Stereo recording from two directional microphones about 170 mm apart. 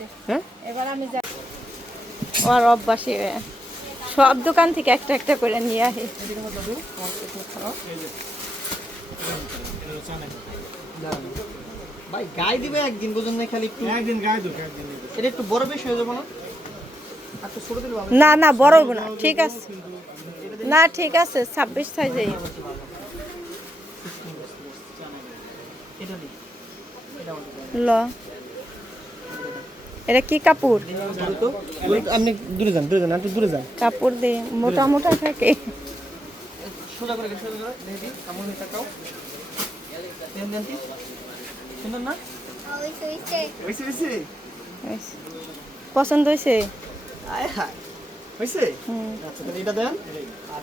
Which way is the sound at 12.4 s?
35° left (ahead or behind).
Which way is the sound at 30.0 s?
10° right (ahead or behind).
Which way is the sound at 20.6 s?
15° right (ahead or behind).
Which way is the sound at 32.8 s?
15° right (ahead or behind).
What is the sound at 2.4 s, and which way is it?
Speech, centre (ahead or behind).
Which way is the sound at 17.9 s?
10° right (ahead or behind).